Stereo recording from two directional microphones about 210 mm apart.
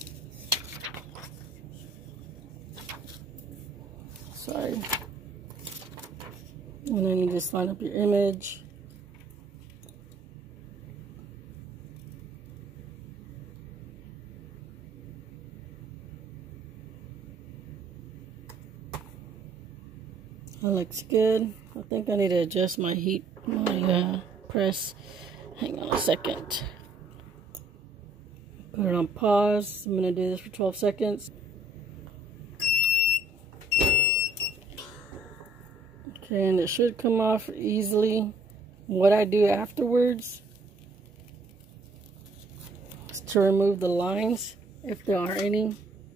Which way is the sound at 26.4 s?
20° right (ahead or behind).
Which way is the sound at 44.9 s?
10° left (ahead or behind).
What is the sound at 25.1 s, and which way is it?
Speech, centre (ahead or behind).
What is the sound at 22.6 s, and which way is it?
Speech, 40° right (ahead or behind).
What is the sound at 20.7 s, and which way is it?
A woman's voice, 15° right (ahead or behind).